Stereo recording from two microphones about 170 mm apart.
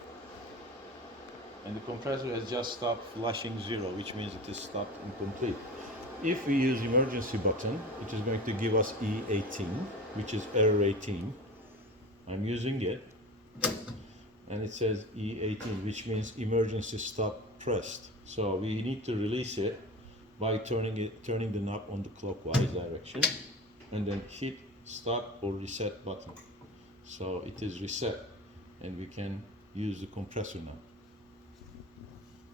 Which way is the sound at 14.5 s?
45° right (ahead or behind).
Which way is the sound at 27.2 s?
40° right (ahead or behind).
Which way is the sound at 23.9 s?
40° right (ahead or behind).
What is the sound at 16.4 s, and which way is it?
Speech, 50° right (ahead or behind).